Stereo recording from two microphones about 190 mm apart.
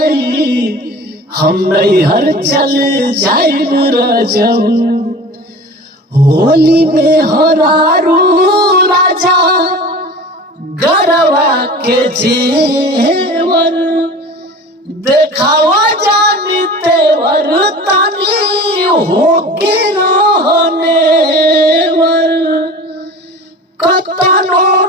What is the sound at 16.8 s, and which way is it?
Carnatic music, 60° right (ahead or behind).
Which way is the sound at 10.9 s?
60° right (ahead or behind).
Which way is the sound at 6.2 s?
60° right (ahead or behind).